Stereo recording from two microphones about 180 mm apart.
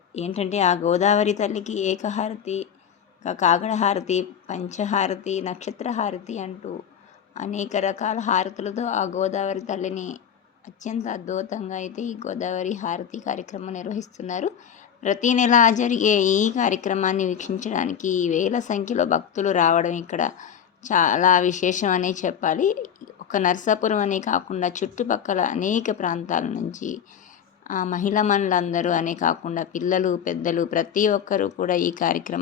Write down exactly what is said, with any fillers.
ఏంటంటే ఆ గోదావరి తల్లికి ఏకహారతి, కాగడహారతి, పంచహారతి, నక్షత్రహారతి అంటూ అనేక రకాల హారతులతో ఆ గోదావరి తల్లిని అత్యంత అద్భుతంగా అయితే ఈ గోదావరి హారతి కార్యక్రమం నిర్వహిస్తున్నారు. ప్రతి నెల జరిగే ఈ కార్యక్రమాన్ని వీక్షించడానికి వేల సంఖ్యలో భక్తులు రావడం ఇక్కడ చాలా విశేషం అనే చెప్పాలి. ఒక నర్సాపురం అనే కాకుండా చుట్టుపక్కల అనేక ప్రాంతాల నుంచి ఆ మహిళా మనులందరూ అనే కాకుండా పిల్లలు, పెద్దలు ప్రతి ఒక్కరూ కూడా ఈ కార్యక్రమం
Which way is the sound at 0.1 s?
35° left (ahead or behind).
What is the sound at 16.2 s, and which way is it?
A woman's voice, 45° left (ahead or behind).